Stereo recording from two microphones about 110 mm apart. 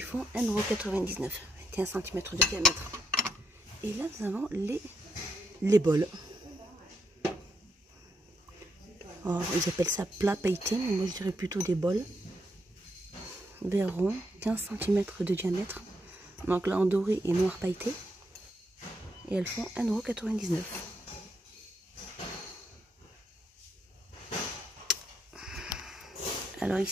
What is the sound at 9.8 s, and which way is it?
Speech, 35° right (ahead or behind).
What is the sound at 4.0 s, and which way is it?
Speech, 15° right (ahead or behind).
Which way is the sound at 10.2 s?
20° right (ahead or behind).